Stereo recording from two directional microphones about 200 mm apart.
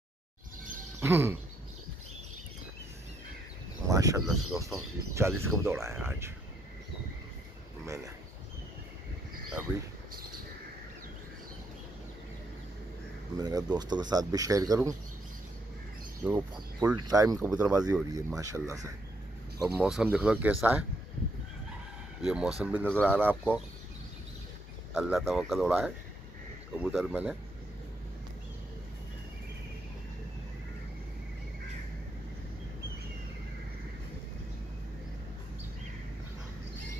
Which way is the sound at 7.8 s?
15° right (ahead or behind).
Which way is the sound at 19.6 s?
5° right (ahead or behind).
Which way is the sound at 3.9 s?
15° right (ahead or behind).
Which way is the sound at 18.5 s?
15° right (ahead or behind).